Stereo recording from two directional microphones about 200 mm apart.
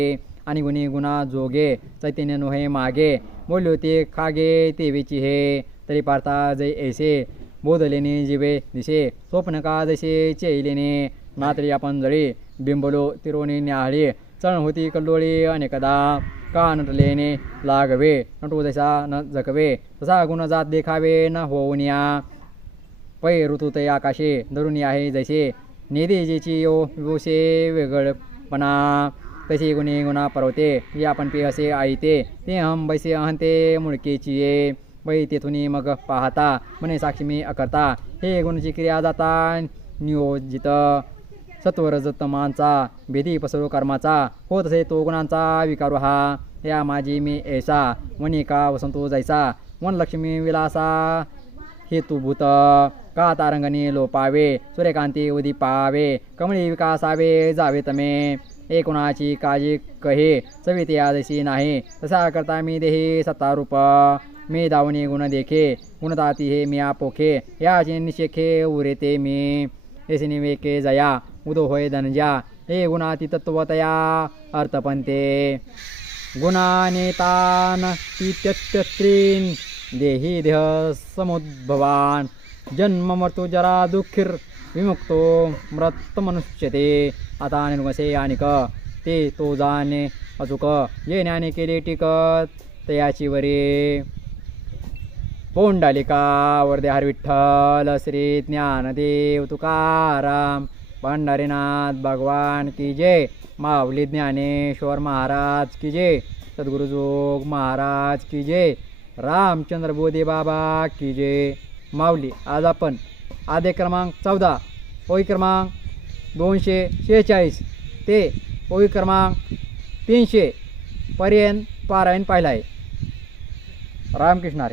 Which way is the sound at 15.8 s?
35° right (ahead or behind).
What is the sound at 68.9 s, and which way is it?
Speech, 35° right (ahead or behind).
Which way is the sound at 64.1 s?
35° right (ahead or behind).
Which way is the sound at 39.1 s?
10° right (ahead or behind).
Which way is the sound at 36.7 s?
35° right (ahead or behind).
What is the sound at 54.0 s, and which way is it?
Speech, 10° right (ahead or behind).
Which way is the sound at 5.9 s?
5° right (ahead or behind).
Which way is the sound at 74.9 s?
35° right (ahead or behind).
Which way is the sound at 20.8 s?
10° right (ahead or behind).